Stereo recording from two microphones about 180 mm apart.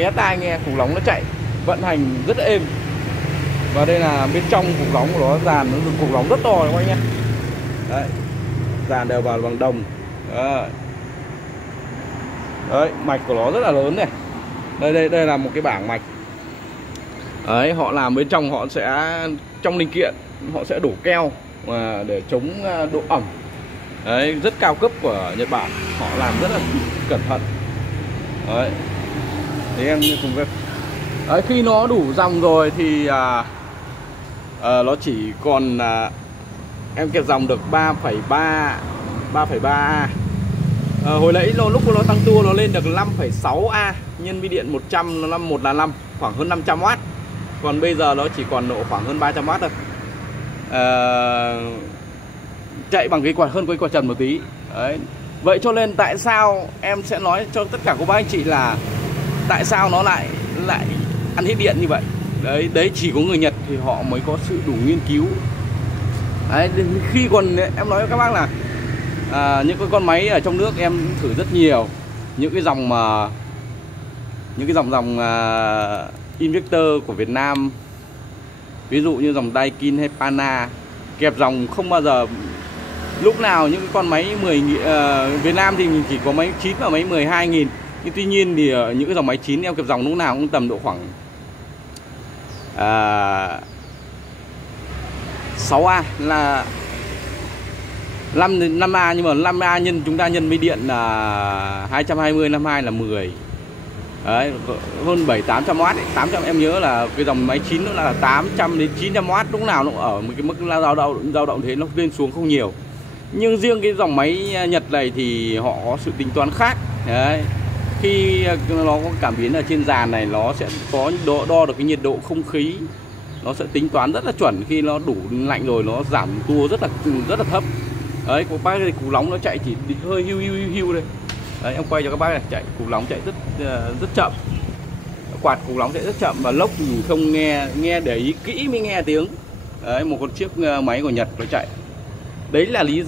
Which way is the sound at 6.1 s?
Centre (ahead or behind).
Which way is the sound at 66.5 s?
10° left (ahead or behind).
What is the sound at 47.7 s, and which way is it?
Speech, 10° left (ahead or behind).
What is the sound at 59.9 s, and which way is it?
Speech, 10° left (ahead or behind).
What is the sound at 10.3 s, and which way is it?
Speech, centre (ahead or behind).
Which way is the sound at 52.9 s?
10° left (ahead or behind).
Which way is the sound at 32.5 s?
5° right (ahead or behind).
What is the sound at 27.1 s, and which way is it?
Speech, 5° right (ahead or behind).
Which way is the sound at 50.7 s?
10° left (ahead or behind).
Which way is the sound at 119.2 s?
5° left (ahead or behind).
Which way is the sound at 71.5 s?
5° left (ahead or behind).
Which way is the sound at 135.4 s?
5° left (ahead or behind).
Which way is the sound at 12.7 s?
5° right (ahead or behind).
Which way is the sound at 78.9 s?
5° left (ahead or behind).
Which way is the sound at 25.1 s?
5° left (ahead or behind).